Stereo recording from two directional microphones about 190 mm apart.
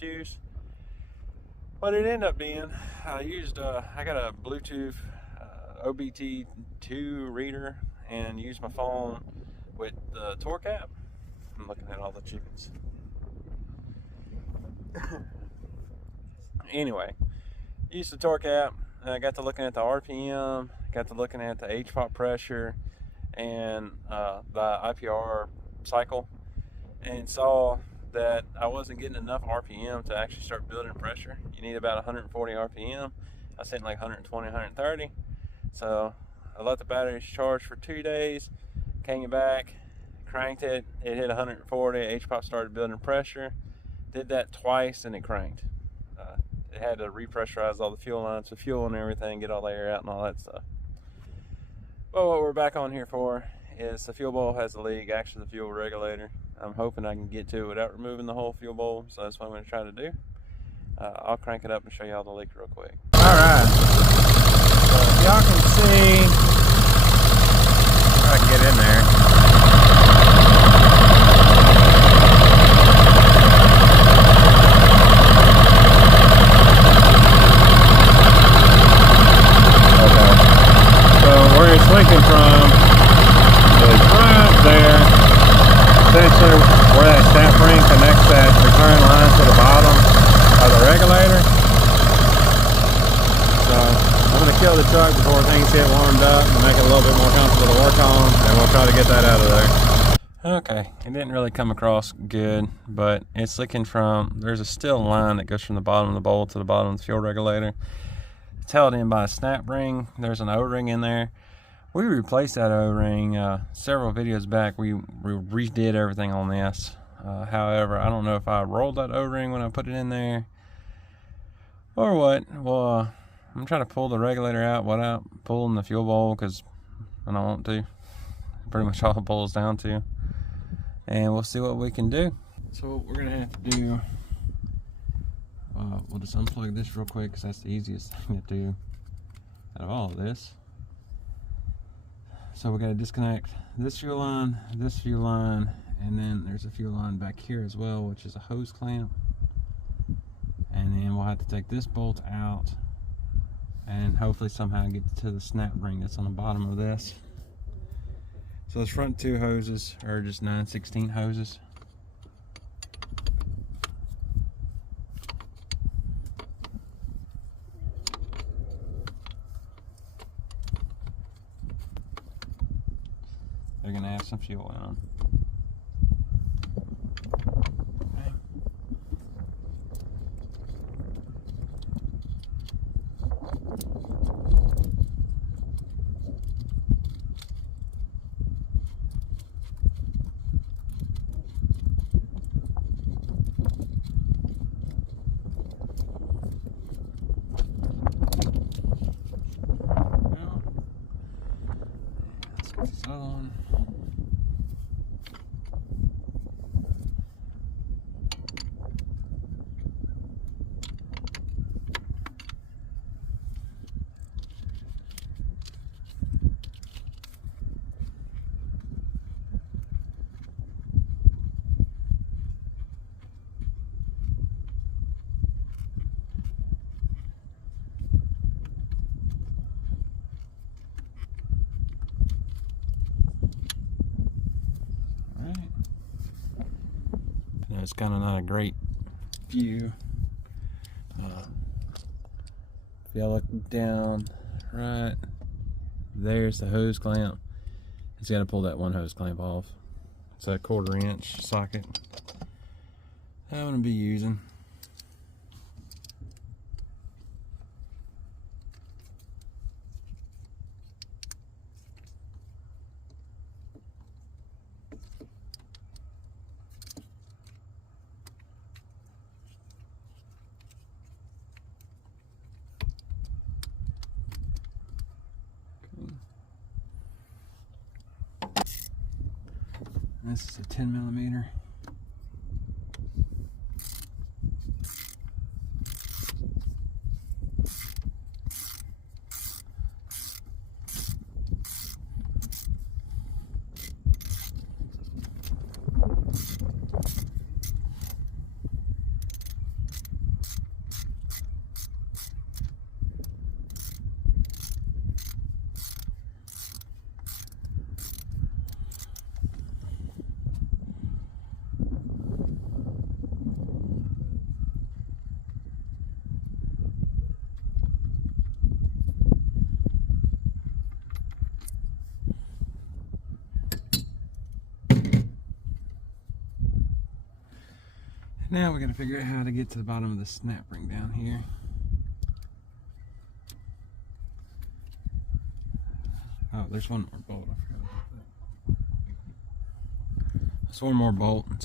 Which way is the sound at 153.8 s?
35° left (ahead or behind).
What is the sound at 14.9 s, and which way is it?
Speech, 10° right (ahead or behind).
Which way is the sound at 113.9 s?
5° right (ahead or behind).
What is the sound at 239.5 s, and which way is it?
Speech, 65° left (ahead or behind).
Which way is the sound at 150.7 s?
35° left (ahead or behind).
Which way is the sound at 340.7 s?
70° left (ahead or behind).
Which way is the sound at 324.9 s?
55° left (ahead or behind).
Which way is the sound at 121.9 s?
Centre (ahead or behind).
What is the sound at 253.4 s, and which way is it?
Speech, 50° left (ahead or behind).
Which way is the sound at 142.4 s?
35° left (ahead or behind).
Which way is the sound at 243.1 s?
20° left (ahead or behind).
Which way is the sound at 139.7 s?
35° left (ahead or behind).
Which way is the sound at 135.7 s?
35° left (ahead or behind).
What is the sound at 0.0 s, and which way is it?
Vehicle, 10° right (ahead or behind).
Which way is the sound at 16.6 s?
10° right (ahead or behind).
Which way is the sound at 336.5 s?
35° left (ahead or behind).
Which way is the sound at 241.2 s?
50° left (ahead or behind).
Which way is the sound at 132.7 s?
65° left (ahead or behind).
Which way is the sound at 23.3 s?
10° right (ahead or behind).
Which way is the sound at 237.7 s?
40° left (ahead or behind).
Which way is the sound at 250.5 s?
35° left (ahead or behind).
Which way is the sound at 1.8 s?
10° right (ahead or behind).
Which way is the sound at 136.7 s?
35° left (ahead or behind).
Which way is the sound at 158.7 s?
50° left (ahead or behind).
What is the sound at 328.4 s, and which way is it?
Speech, 70° left (ahead or behind).